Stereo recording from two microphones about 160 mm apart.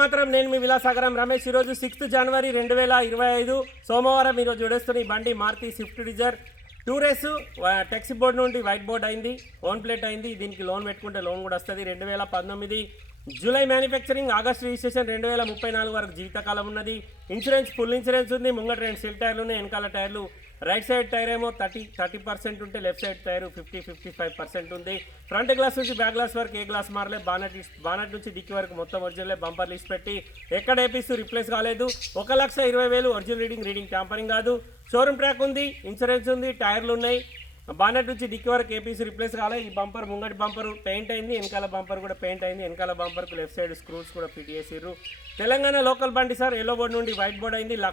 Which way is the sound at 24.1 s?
15° left (ahead or behind).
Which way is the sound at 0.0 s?
20° left (ahead or behind).